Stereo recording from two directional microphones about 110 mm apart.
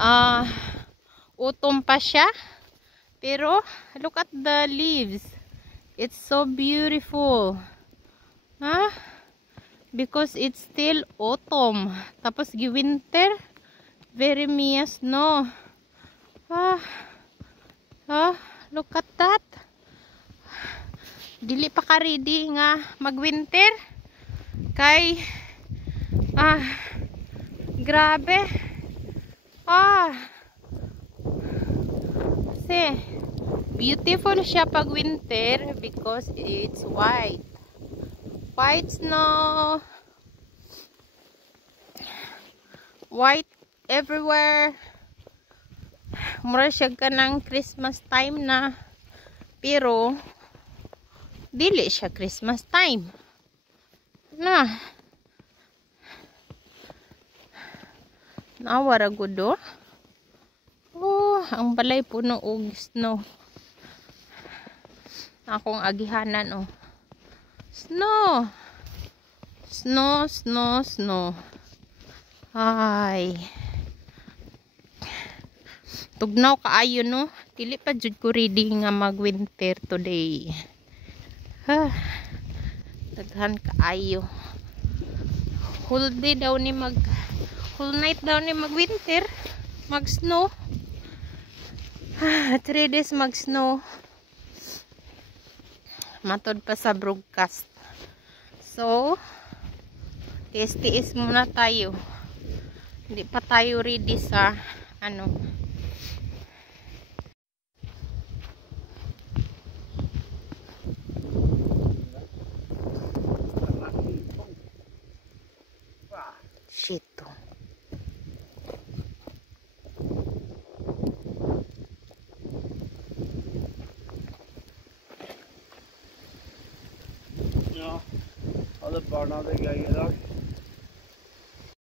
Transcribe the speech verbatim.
uh, autumn pa siya. Pero look at the leaves. It's so beautiful. Huh? Because it's still autumn. Tapos winter. Very Mia snow. Ah. Ah, look at that. Dili pa ka ready nga mag-winter. Kay ah grabe. Ah. Kasi beautiful siya pag winter because it's white. White snow. White everywhere. Mura siya ka ng Christmas time na. Pero dili siya Christmas time. Na. Nawara gudo. Oh, ang balay puno og snow. Akong agihanan oh. Snow. Snow, snow, snow. Ay. Tugnaw kaayo no. Dili pa jud ko ready nga mag-winter today. Ha. Daghan kaayo. Whole day daw ni mag whole night daw ni mag-winter. Mag-snow. three days mag-snow. Matod pa sa broadcast. So, tiis-tiis muna tayo. Hindi pa tayo ready sa ano. Shit. Ja, alle barna hadde gøy i dag.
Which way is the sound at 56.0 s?
Centre (ahead or behind).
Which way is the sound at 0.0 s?
5° left (ahead or behind).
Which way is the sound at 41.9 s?
15° left (ahead or behind).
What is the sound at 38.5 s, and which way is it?
Speech, 25° left (ahead or behind).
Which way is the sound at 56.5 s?
5° right (ahead or behind).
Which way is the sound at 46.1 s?
20° left (ahead or behind).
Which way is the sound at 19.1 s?
30° left (ahead or behind).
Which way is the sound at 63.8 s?
20° left (ahead or behind).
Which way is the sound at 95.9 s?
20° left (ahead or behind).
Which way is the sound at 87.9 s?
5° right (ahead or behind).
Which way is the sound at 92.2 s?
20° left (ahead or behind).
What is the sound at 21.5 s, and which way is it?
Speech, 20° left (ahead or behind).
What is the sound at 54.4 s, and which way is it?
Speech, 5° right (ahead or behind).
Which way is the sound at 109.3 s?
5° right (ahead or behind).